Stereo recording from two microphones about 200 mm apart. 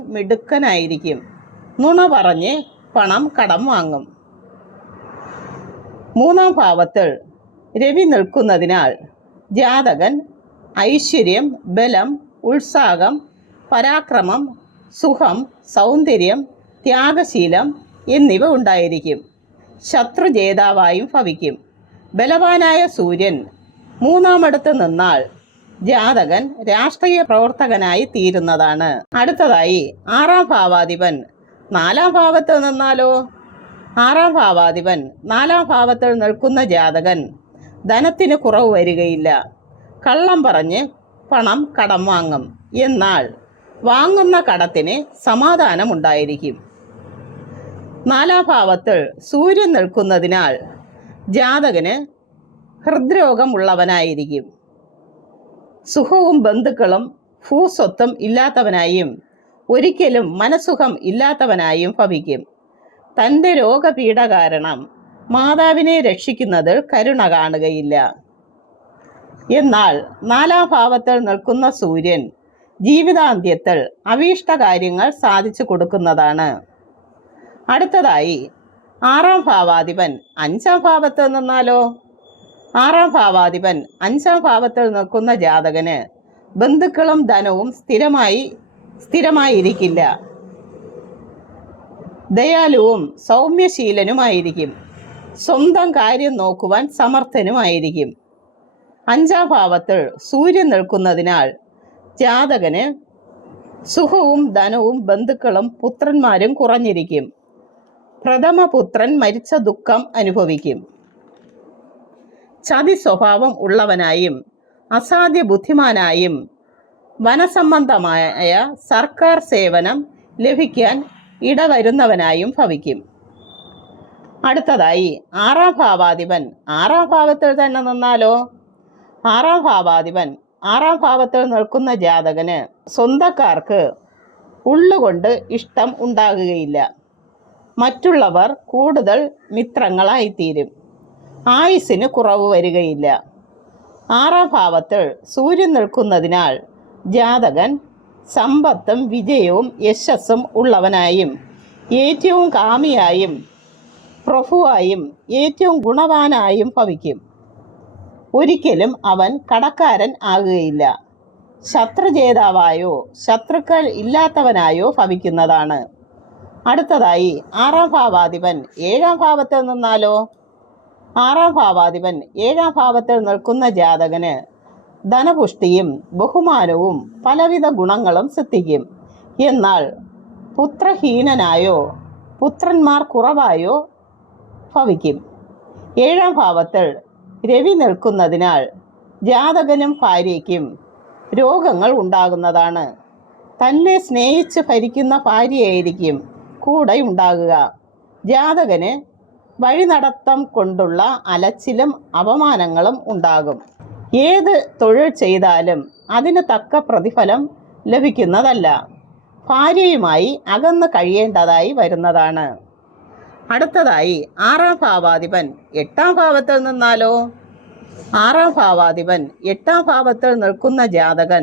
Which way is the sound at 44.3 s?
45° right (ahead or behind).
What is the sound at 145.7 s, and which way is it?
A woman's voice, 35° right (ahead or behind).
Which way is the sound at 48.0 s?
50° right (ahead or behind).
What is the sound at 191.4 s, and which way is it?
A man's voice, 40° right (ahead or behind).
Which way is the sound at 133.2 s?
20° right (ahead or behind).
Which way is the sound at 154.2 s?
40° right (ahead or behind).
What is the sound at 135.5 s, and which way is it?
A woman's voice, 40° right (ahead or behind).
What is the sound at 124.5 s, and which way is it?
A woman's voice, 45° right (ahead or behind).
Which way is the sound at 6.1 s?
45° right (ahead or behind).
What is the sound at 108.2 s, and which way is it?
Speech, 50° right (ahead or behind).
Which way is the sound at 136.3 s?
20° right (ahead or behind).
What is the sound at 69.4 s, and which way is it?
A woman's voice, 40° right (ahead or behind).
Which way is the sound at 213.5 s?
50° right (ahead or behind).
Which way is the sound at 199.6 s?
45° right (ahead or behind).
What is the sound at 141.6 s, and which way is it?
A woman's voice, 40° right (ahead or behind).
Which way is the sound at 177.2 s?
40° right (ahead or behind).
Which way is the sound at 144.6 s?
25° right (ahead or behind).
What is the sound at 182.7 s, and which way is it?
A man's voice, 35° right (ahead or behind).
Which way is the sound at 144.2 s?
40° right (ahead or behind).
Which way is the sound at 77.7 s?
45° right (ahead or behind).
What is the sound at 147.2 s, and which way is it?
A woman's voice, 40° right (ahead or behind).